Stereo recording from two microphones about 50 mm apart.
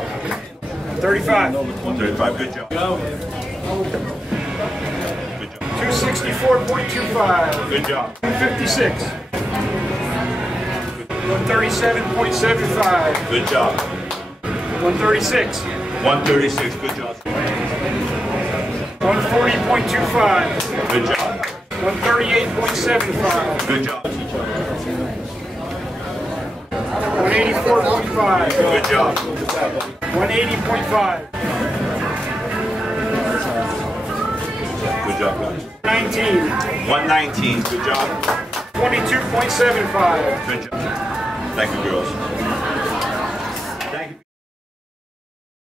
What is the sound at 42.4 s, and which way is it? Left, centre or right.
Chatter, centre.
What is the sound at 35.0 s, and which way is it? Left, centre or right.
Speech, centre.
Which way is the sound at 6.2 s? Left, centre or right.
Centre.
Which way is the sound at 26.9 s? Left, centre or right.
Right.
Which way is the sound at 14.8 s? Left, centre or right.
Centre.